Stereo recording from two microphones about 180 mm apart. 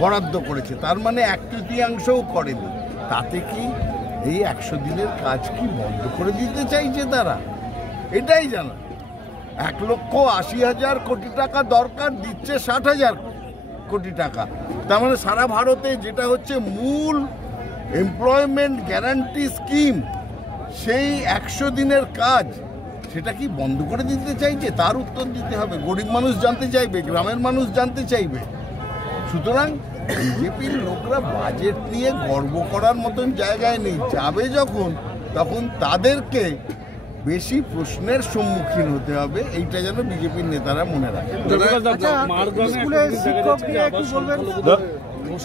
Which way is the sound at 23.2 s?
Centre (ahead or behind).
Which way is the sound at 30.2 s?
Centre (ahead or behind).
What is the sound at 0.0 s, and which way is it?
Speech, 5° left (ahead or behind).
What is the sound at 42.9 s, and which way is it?
A man's voice, 20° right (ahead or behind).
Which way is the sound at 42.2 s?
40° right (ahead or behind).